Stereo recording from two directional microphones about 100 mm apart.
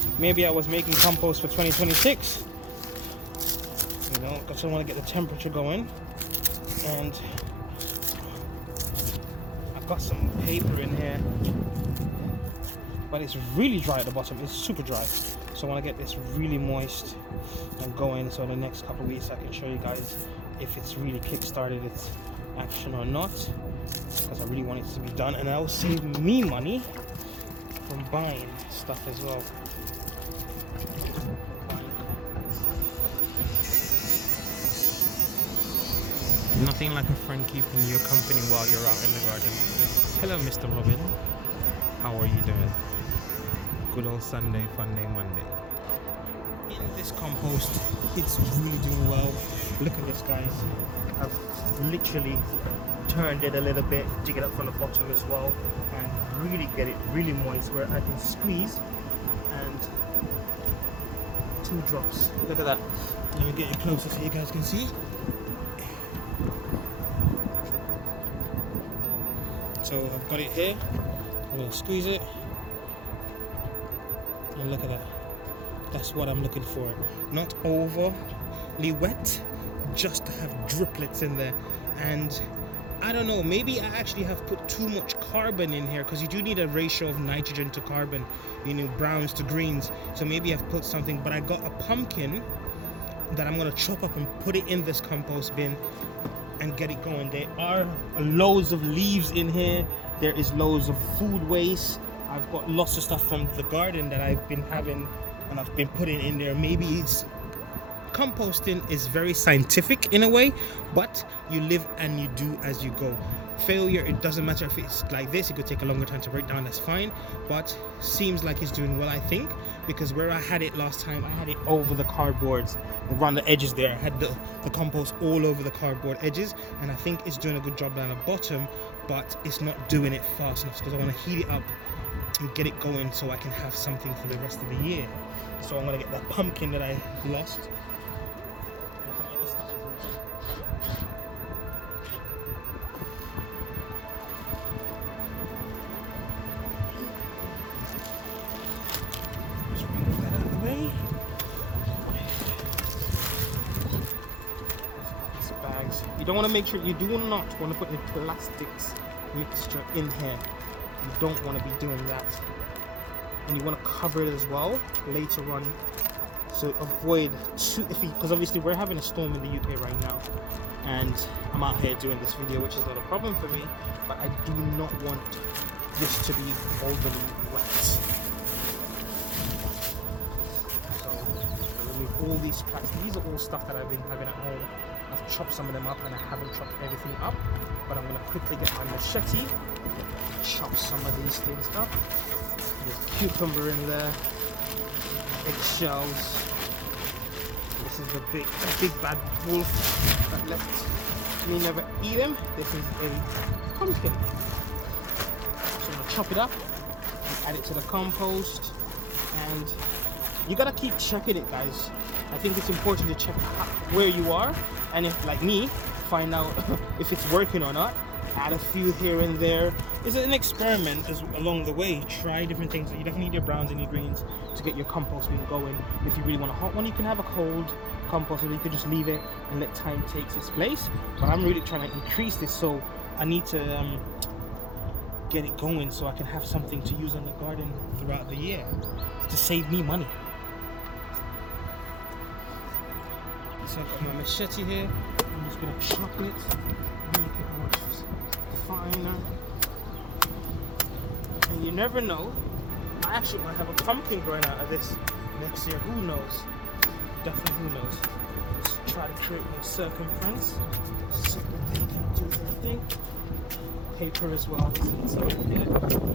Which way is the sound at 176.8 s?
20° right (ahead or behind).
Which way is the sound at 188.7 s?
20° right (ahead or behind).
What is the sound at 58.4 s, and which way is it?
Speech, 35° right (ahead or behind).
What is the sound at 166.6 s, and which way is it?
Speech, 45° right (ahead or behind).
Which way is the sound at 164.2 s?
45° right (ahead or behind).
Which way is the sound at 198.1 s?
15° right (ahead or behind).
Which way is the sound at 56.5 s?
25° right (ahead or behind).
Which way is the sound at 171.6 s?
55° right (ahead or behind).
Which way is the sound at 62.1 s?
35° right (ahead or behind).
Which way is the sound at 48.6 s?
40° right (ahead or behind).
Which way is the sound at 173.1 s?
45° right (ahead or behind).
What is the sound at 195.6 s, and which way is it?
Speech, 35° right (ahead or behind).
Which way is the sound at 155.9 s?
50° right (ahead or behind).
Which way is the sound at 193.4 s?
25° right (ahead or behind).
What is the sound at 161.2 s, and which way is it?
Speech, 45° right (ahead or behind).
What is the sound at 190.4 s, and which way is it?
Speech, 40° right (ahead or behind).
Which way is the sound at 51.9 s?
20° right (ahead or behind).